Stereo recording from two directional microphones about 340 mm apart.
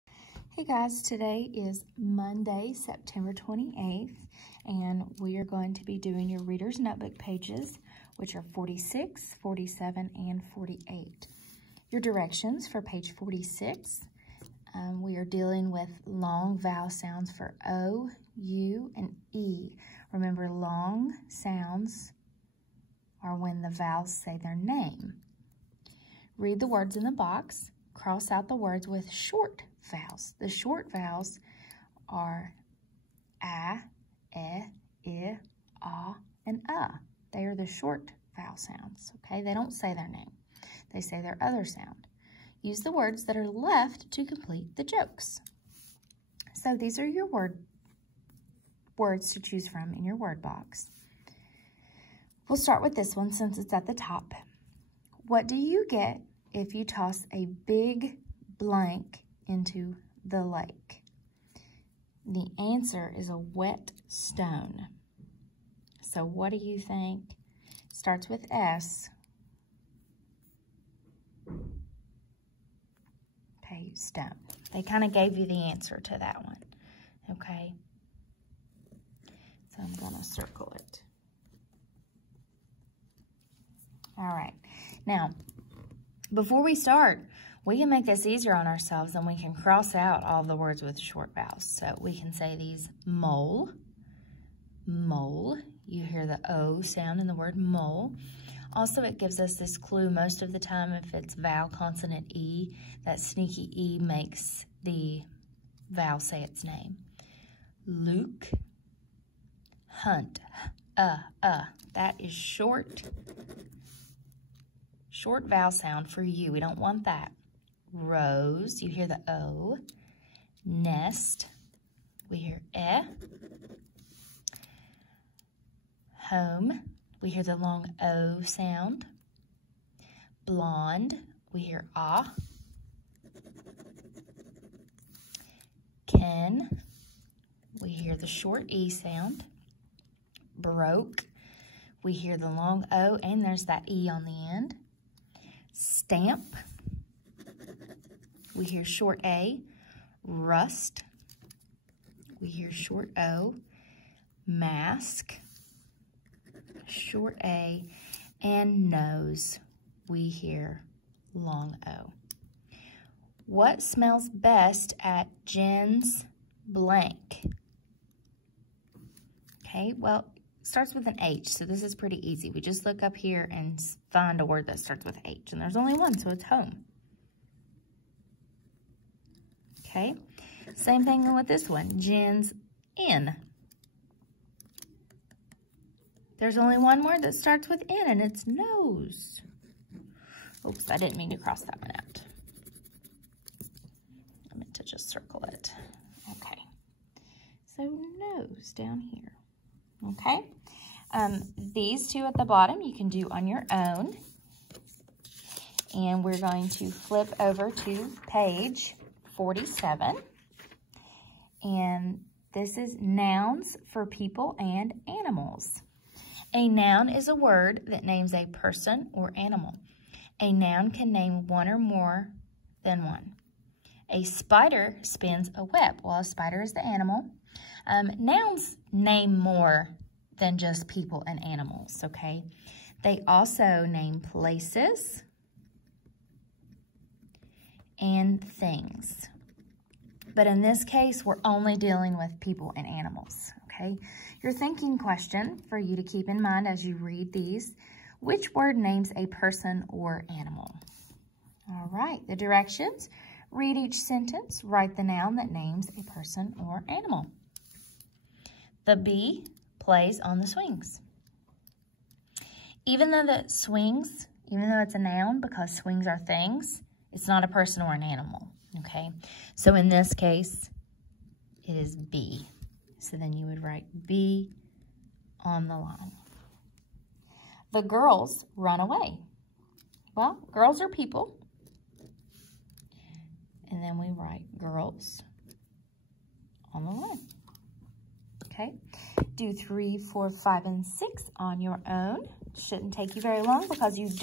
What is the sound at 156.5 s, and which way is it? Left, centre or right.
Scratch, centre.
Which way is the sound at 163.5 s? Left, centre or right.
Left.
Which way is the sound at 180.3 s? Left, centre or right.
Left.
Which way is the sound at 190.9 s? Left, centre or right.
Centre.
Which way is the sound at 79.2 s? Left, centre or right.
Centre.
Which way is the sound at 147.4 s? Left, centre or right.
Centre.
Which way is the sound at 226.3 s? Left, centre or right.
Centre.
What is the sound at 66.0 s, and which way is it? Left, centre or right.
Speech, centre.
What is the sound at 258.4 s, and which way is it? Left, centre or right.
Speech, centre.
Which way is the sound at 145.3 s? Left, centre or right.
Centre.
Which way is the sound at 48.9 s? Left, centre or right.
Centre.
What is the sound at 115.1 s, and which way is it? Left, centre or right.
Speech, centre.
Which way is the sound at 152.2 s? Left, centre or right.
Left.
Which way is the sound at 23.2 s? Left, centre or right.
Centre.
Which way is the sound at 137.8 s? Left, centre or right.
Centre.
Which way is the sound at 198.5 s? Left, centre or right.
Centre.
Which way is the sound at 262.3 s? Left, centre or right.
Centre.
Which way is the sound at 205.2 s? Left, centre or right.
Centre.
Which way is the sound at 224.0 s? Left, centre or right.
Centre.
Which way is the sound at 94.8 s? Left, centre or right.
Centre.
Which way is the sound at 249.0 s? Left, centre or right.
Centre.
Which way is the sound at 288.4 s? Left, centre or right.
Centre.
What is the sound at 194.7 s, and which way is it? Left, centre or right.
Speech, centre.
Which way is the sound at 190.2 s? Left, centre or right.
Left.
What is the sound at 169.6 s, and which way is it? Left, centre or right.
A woman's voice, left.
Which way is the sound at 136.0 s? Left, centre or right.
Centre.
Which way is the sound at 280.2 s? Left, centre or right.
Centre.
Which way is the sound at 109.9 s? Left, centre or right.
Centre.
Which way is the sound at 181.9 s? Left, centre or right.
Left.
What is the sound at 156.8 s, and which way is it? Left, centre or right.
Speech, left.